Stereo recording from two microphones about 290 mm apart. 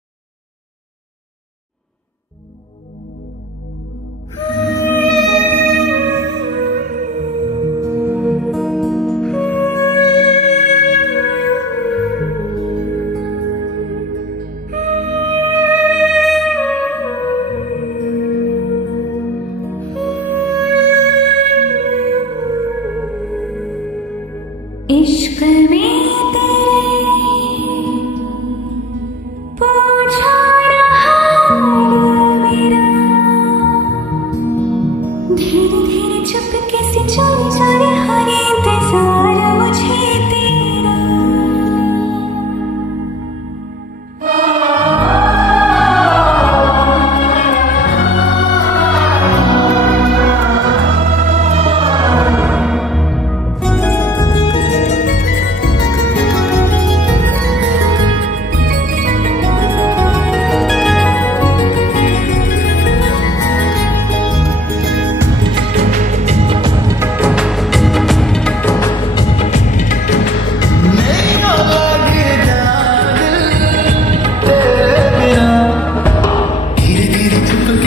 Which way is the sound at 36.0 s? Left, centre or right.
Right.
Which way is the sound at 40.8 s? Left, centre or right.
Left.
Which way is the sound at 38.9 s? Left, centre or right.
Centre.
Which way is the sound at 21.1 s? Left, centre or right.
Right.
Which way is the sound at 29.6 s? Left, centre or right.
Right.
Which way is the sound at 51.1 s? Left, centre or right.
Right.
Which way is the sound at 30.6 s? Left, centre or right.
Centre.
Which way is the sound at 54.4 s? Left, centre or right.
Centre.